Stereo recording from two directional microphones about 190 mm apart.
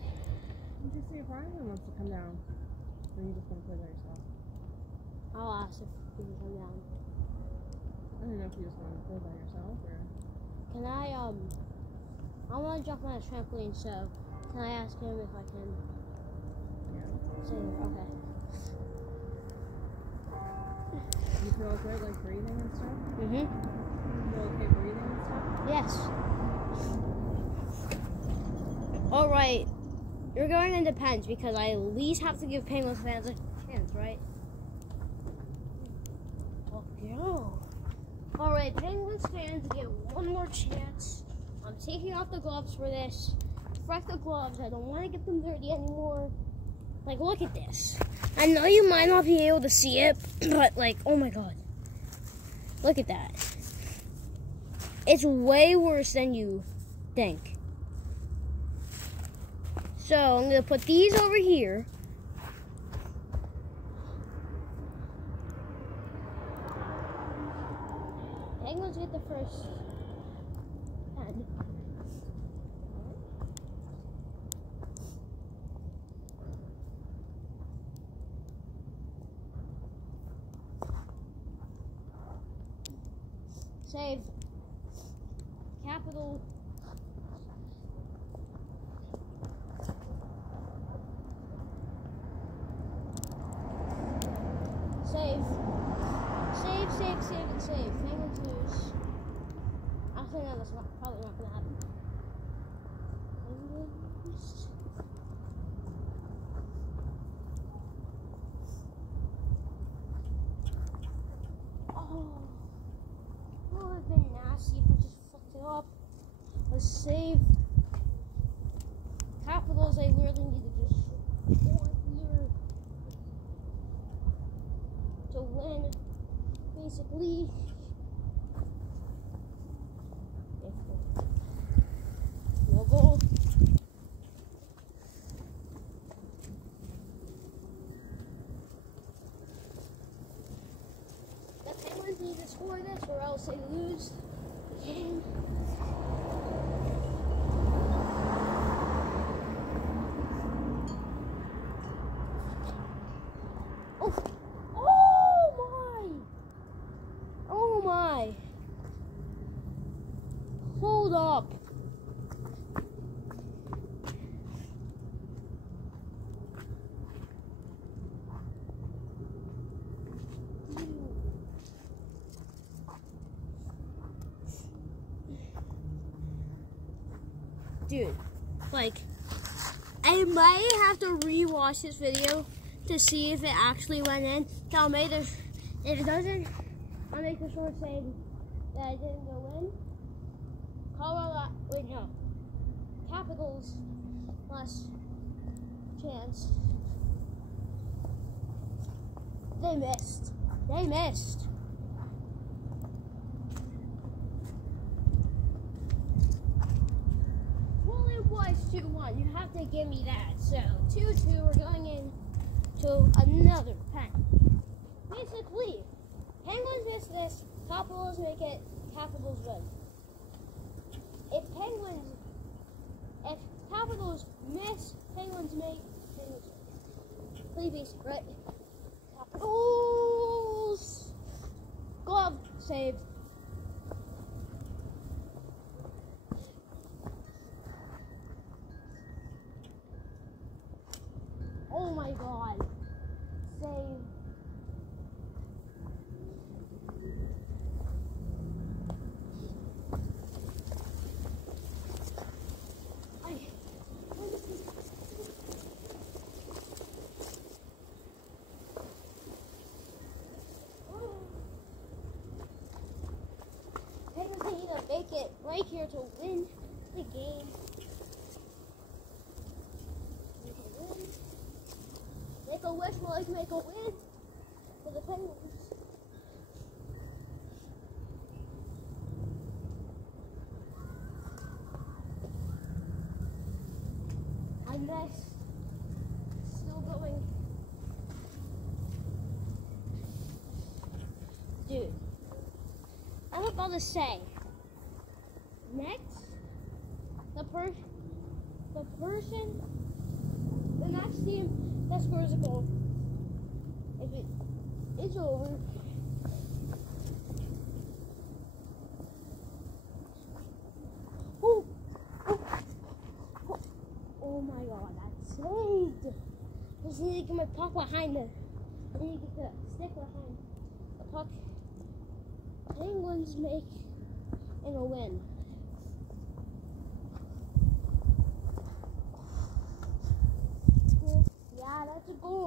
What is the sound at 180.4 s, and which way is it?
A woman's voice, 90° right.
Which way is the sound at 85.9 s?
30° right (ahead or behind).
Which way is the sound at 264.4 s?
25° right (ahead or behind).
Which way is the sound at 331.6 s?
25° right (ahead or behind).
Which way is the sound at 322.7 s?
20° right (ahead or behind).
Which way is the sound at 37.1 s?
35° right (ahead or behind).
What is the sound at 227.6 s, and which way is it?
Speech, 20° right (ahead or behind).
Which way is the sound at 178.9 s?
20° right (ahead or behind).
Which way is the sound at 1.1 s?
25° right (ahead or behind).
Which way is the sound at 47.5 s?
40° right (ahead or behind).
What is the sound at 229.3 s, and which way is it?
Child singing, 20° right (ahead or behind).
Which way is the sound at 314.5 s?
25° right (ahead or behind).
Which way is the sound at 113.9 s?
25° right (ahead or behind).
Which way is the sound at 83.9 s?
25° right (ahead or behind).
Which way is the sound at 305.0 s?
20° right (ahead or behind).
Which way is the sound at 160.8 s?
25° right (ahead or behind).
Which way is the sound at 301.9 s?
20° right (ahead or behind).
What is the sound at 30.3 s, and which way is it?
A woman's voice, 30° right (ahead or behind).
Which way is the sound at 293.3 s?
25° right (ahead or behind).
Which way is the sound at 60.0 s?
40° right (ahead or behind).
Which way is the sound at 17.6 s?
25° right (ahead or behind).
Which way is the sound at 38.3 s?
35° right (ahead or behind).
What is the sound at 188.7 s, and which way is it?
Child singing, 25° right (ahead or behind).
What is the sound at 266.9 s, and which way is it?
A child's voice, 25° right (ahead or behind).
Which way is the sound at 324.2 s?
25° right (ahead or behind).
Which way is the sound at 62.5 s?
20° right (ahead or behind).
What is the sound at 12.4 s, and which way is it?
Speech, 25° right (ahead or behind).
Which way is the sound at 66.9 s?
20° right (ahead or behind).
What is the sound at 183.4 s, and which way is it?
A woman's voice, 90° right.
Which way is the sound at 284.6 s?
25° right (ahead or behind).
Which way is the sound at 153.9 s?
20° right (ahead or behind).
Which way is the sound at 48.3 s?
50° right (ahead or behind).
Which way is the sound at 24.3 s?
25° right (ahead or behind).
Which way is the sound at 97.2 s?
20° right (ahead or behind).